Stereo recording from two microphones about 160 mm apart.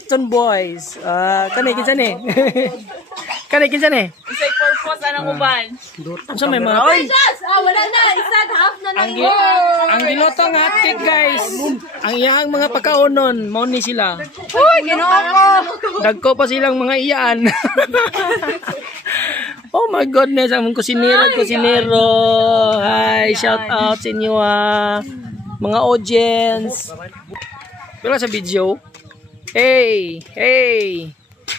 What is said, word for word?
John boys. Ah, kanay kinsa ni? Kanay kinsa ni? Isay purpose anang uban. Unsa may mga oy? Ah, wala na, isa half na lang. Ang gilotong hotcake guys. Ang iyang mga pagkaonon, mao ni sila. Uy, ginoo. Dagko pa silang mga iyaan. Oh my goodness, ang kusinero, kusinero. Hi, shout out sa inyo ah. Mga audience. Wala sa video. Hey, hey.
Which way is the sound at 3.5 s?
10° right (ahead or behind).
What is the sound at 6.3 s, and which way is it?
A woman's voice, 35° left (ahead or behind).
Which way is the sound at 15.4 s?
20° left (ahead or behind).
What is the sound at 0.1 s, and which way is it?
Speech, 25° left (ahead or behind).